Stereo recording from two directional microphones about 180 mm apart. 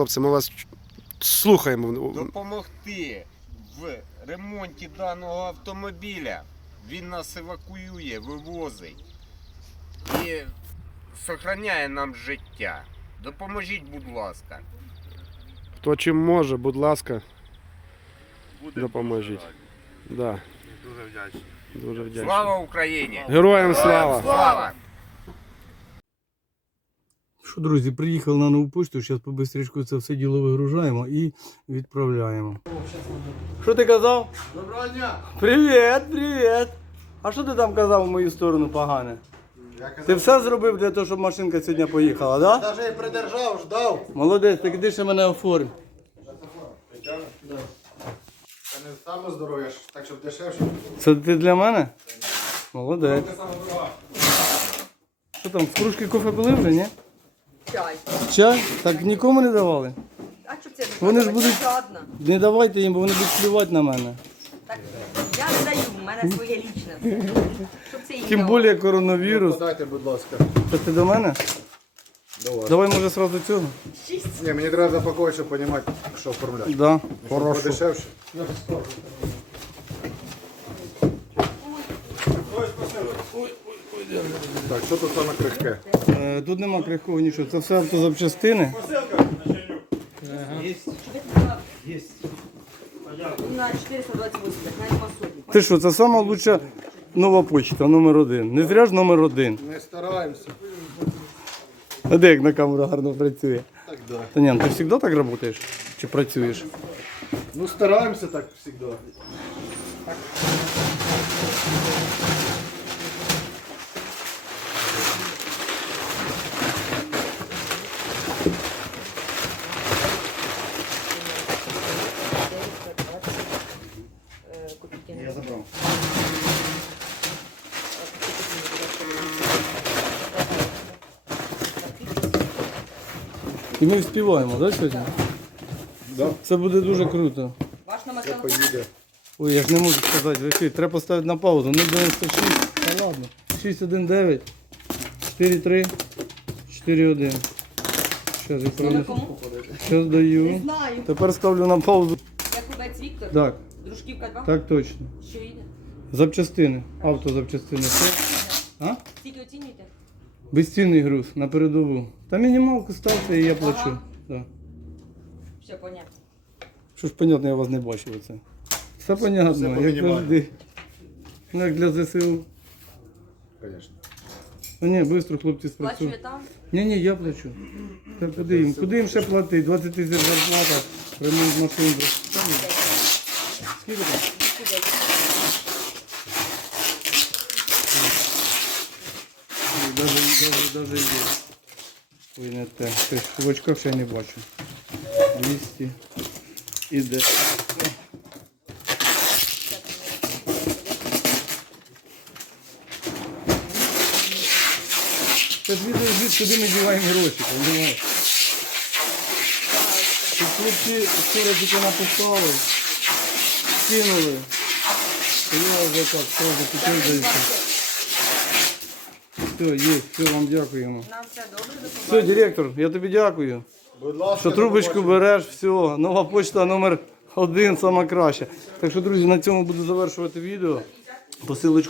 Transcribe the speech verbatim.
Хлопці, ми вас слухаємо. Допомогти в ремонті даного автомобіля. Він нас евакуює, вивозить і зберігає нам життя. Допоможіть, будь ласка. Хто чим може, будь ласка, буде допоможіть. Да. Дуже вдячний. Дуже вдячний. Слава Україні! Героям слава! Слава! Що, друзі, приїхали на нову почту, зараз побистрічку це все діло вигружаємо і відправляємо. Що ти казав? Доброго дня! Привіт, привіт! А що ти там казав в мою сторону погане? Казав, ти все зробив для того, щоб машинка сьогодні поїхала, так? Да? Навіть і придержав, ждав. Молодець, так іди ще мене оформ. Да. Це не саме здоров'я, так щоб дешевше. Це ти для мене? Молодець. Що там, з кружки кофе пили вже, ні? Чай. Чай? Так нікому не давали? А що це? Вони ж будуть... Не давайте їм, бо вони будуть плювати на мене. Так, я не даю, в мене своє лічне. Щоб це їм тим більше коронавірус. Подайте, будь ласка. Це ти до мене? До вас. Давай, може, одразу цього? Ні, мені треба запакувати, щоб розуміти, що оформляти. Да, хорошо. Подешевше. Так, що тут саме крихке? Е, тут нема крихкого нічого, це все автозапчастини. Є. Є. На чотириста двадцять вісім, так, на сотні. Ти що, це сама лучша нова почта, номер один. Не зря ж номер один. Не стараємося. А де як на камеру гарно працює? Так, да. Танян, ти завжди так працюєш? Чи працюєш? Ну, стараємося так завжди. Так. Я забрав. І ми вспіваємо, так, сьогодні? Да. Це буде дуже круто. Ваш номер телефону? Ой, я ж не можу сказати, в ефірі. Треба поставити на паузу. нуль дев'яносто шість, та ладно. шість один дев'ять, чотири три, чотири один. Зараз я кому? Зараз даю. Не знаю. Тепер ставлю на паузу. Якубець Віктор? Так. Дружківка два? Так точно. Що йде? Запчастини, автозапчастини. А? Скільки оцінюєте? Безцінний груз на передову. Та мінімалку ставте і я плачу. Ага. Да. Все понятно. Що ж понятно, я вас не бачив оце. Все понятно, все як завжди. Ну як для ЗСУ. Звісно. Ну ні, швидко хлопці спрацюють. Плачу я там? Ні, ні, я плачу. Та куди їм? Куди їм ще платити? двадцять тисяч зарплата, ремонт машин. Скільки там? Даже, даже, даже є. Ой, не те. В очках ще не бачу. двісті. Іде. Це ж відеозвіт, куди ми діваємо гроші, розумієш? Тут хлопці вчора тільки написали, скинули. Я вже так, сразу тепер даюся. Все, є, все, вам дякуємо. Нам все добре, все, директор, я тобі дякую. Будь ласка, що трубочку береш, все, нова почта номер один, сама краща. Так що, друзі, на цьому буду завершувати відео. Посилочку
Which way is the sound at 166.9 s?
30° right (ahead or behind).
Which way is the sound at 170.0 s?
45° right (ahead or behind).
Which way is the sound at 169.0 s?
65° right (ahead or behind).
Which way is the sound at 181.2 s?
60° right (ahead or behind).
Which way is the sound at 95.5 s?
15° right (ahead or behind).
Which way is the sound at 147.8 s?
5° left (ahead or behind).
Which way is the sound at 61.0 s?
15° right (ahead or behind).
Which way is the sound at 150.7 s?
40° right (ahead or behind).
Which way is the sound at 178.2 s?
65° right (ahead or behind).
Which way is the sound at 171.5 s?
70° right (ahead or behind).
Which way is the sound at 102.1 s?
5° right (ahead or behind).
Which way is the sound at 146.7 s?
55° right (ahead or behind).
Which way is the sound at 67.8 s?
Centre (ahead or behind).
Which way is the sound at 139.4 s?
30° right (ahead or behind).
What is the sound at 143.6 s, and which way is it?
Speech, 70° right (ahead or behind).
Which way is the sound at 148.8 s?
55° right (ahead or behind).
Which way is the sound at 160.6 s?
70° right (ahead or behind).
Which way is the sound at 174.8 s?
70° right (ahead or behind).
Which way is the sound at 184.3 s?
45° left (ahead or behind).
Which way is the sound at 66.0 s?
10° right (ahead or behind).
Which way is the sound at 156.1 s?
45° right (ahead or behind).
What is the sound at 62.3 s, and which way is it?
Speech, 30° right (ahead or behind).